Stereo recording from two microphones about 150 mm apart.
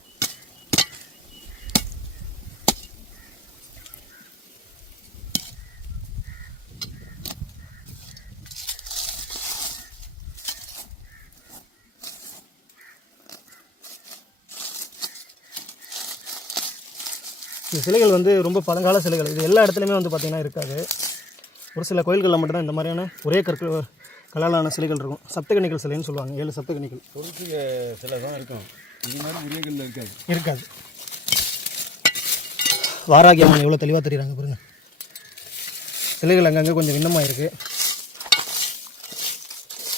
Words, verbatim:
இந்த சிலைகள் வந்து ரொம்ப பழங்கால சிலைகள். இது எல்லா இடத்துலையுமே வந்து பார்த்திங்கன்னா இருக்காது. ஒரு சில கோயில்களில் மட்டும்தான் இந்த மாதிரியான ஒரே கற்கள் கலாலான சிலைகள் இருக்கும். சப்தகன்னிகள் சிலைன்னு சொல்லுவாங்க. ஏழு சப்தகன்னிகள் தொடுத்து சிலை தான் இருக்கும். இது மாதிரி உரியகளில் இருக்காது இருக்காது வாராகி அம்மன் எவ்வளோ தெளிவாக தெரியுறாங்க பாருங்க. சிலைகள் அங்கங்கே கொஞ்சம் விண்ணமாக இருக்குது.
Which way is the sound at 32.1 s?
90° left.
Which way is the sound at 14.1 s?
10° left (ahead or behind).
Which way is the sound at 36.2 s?
90° left.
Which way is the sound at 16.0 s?
Centre (ahead or behind).